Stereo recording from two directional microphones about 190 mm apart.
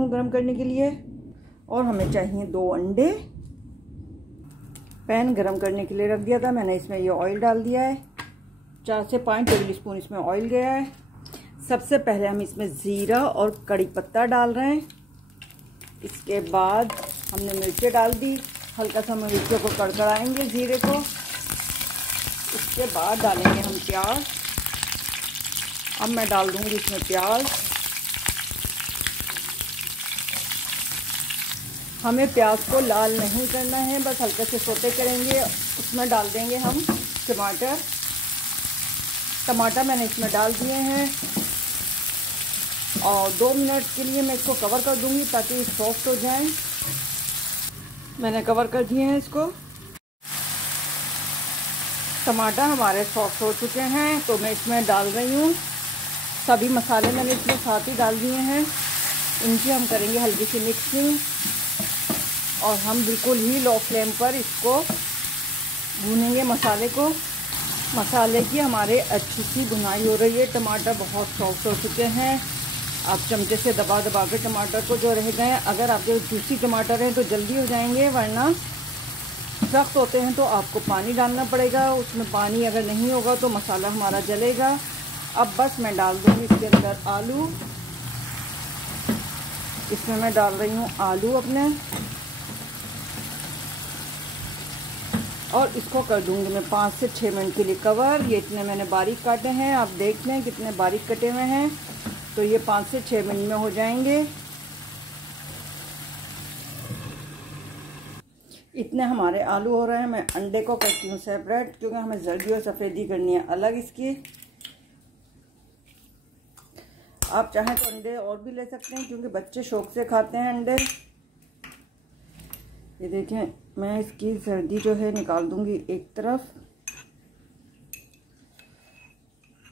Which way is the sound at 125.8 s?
25° right (ahead or behind).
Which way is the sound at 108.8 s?
30° right (ahead or behind).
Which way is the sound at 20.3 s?
10° left (ahead or behind).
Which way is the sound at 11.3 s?
5° right (ahead or behind).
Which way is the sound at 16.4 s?
Centre (ahead or behind).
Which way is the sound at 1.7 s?
15° right (ahead or behind).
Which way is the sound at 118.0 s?
30° right (ahead or behind).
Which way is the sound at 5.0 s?
10° right (ahead or behind).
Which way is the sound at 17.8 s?
10° right (ahead or behind).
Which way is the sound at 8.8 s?
25° right (ahead or behind).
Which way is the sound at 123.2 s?
25° right (ahead or behind).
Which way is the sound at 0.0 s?
Centre (ahead or behind).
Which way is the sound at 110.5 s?
30° right (ahead or behind).